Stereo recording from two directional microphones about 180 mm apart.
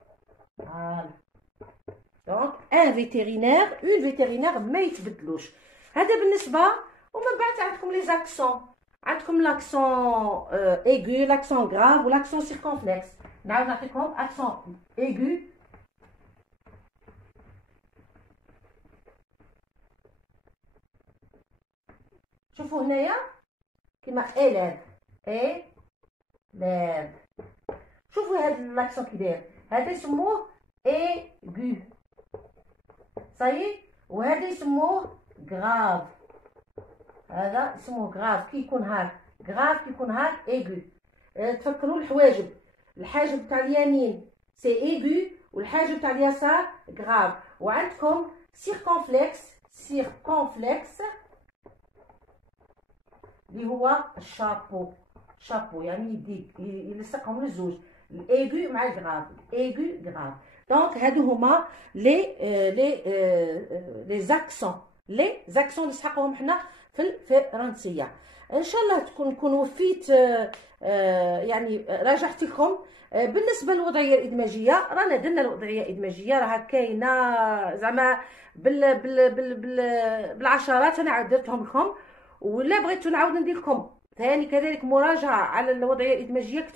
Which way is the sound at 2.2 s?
50° right (ahead or behind).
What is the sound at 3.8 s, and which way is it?
Speech, 20° right (ahead or behind).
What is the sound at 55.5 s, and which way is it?
Speech, 30° right (ahead or behind).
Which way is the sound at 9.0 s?
Centre (ahead or behind).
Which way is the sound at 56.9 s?
30° right (ahead or behind).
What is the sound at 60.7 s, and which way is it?
Speech, 45° right (ahead or behind).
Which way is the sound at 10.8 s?
25° right (ahead or behind).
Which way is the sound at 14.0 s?
Centre (ahead or behind).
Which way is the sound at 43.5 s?
30° right (ahead or behind).